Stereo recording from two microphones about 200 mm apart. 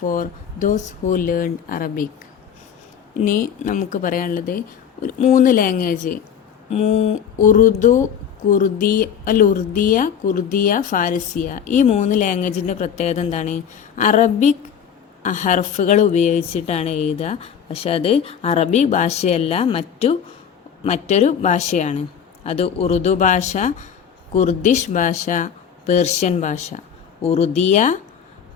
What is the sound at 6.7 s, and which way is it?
A woman's voice, 35° left (ahead or behind).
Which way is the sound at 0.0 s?
40° left (ahead or behind).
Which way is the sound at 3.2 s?
45° left (ahead or behind).